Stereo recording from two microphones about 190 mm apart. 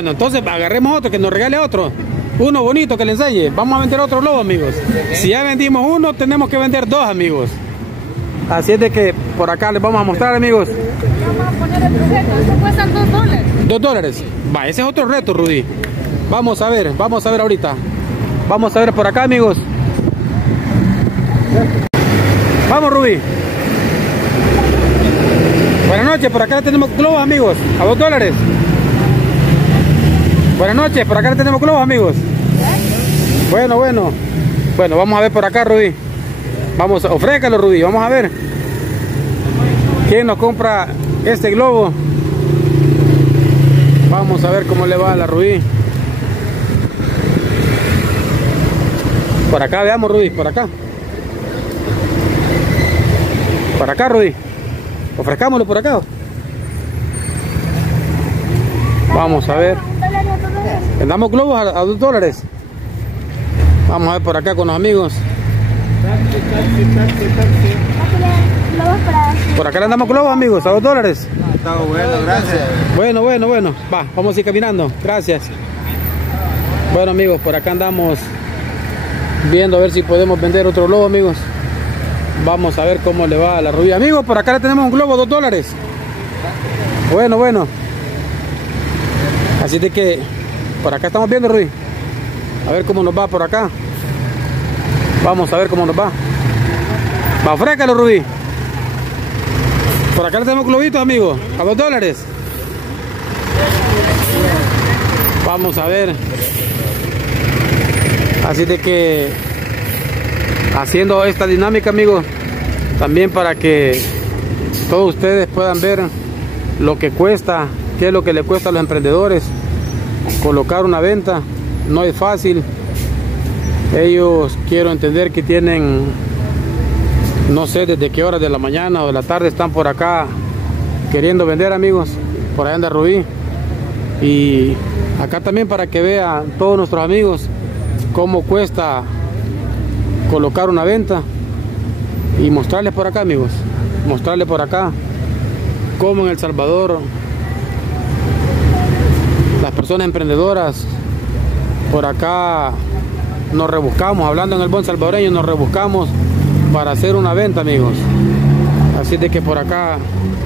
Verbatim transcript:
Bueno, entonces agarremos otro, que nos regale otro. Uno bonito que le enseñe. Vamos a vender otro lobo, amigos. Si ya vendimos uno, tenemos que vender dos, amigos. Así es de que por acá les vamos a mostrar, amigos. Vamos a poner el reto. Esto cuesta dos dólares. Dos dólares. Va, ese es otro reto, Rudy. Vamos a ver, vamos a ver ahorita. Vamos a ver por acá, amigos. Vamos, Rudy. Buenas noches, por acá tenemos globos, amigos. A dos dólares. Buenas noches, por acá tenemos globos, amigos. Bueno, bueno. Bueno, vamos a ver por acá, Rudy. Vamos, ofrécalo, Rudy, vamos a ver. ¿Quién nos compra este globo? Vamos a ver cómo le va a la Rudy. Por acá, veamos, Rudy, por acá. Por acá, Rudy. Ofrezcámoslo por acá. Vamos a ver. Vendamos globos a, a dos dólares. Vamos a ver por acá con los amigos. Por acá le andamos globos, amigos, a dos dólares. Está bueno, gracias. Bueno, bueno, bueno. Va, vamos a ir caminando. Gracias. Bueno, amigos, por acá andamos viendo a ver si podemos vender otro globo, amigos. Vamos a ver cómo le va a la Rubí. Amigos, por acá le tenemos un globo, dos dólares. Bueno, bueno. Así de que por acá estamos viendo, Rubí. A ver cómo nos va por acá. Vamos a ver cómo nos va. Va, ofrécalo, Rubí. Por acá le tenemos globitos, amigos, a dos dólares. Vamos a ver. Así de que haciendo esta dinámica, amigos, también para que todos ustedes puedan ver lo que cuesta, qué es lo que le cuesta a los emprendedores colocar una venta. No es fácil. Ellos, quiero entender que tienen, no sé desde qué horas de la mañana o de la tarde están por acá queriendo vender, amigos. Por allá anda Rubí. Y acá también para que vean todos nuestros amigos cómo cuesta colocar una venta. Y mostrarles por acá, amigos, mostrarles por acá cómo en El Salvador las personas emprendedoras por acá nos rebuscamos, hablando en el buen salvadoreño, nos rebuscamos para hacer una venta, amigos. Así de que por acá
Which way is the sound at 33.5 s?
20° left (ahead or behind).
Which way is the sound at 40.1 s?
10° right (ahead or behind).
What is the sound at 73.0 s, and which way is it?
Speech, 40° left (ahead or behind).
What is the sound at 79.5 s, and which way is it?
Speech, 25° left (ahead or behind).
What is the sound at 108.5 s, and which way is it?
Speech, 15° right (ahead or behind).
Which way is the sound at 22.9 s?
10° left (ahead or behind).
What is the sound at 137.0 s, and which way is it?
Speech, 35° right (ahead or behind).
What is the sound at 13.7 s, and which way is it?
Speech, 25° right (ahead or behind).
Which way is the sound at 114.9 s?
10° right (ahead or behind).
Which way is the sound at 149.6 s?
30° right (ahead or behind).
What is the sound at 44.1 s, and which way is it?
Speech, 20° right (ahead or behind).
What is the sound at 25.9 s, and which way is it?
Speech, 10° left (ahead or behind).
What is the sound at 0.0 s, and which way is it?
Speech, 40° right (ahead or behind).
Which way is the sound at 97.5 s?
Centre (ahead or behind).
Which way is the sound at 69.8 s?
Centre (ahead or behind).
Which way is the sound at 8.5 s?
10° right (ahead or behind).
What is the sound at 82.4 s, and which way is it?
Speech, 35° left (ahead or behind).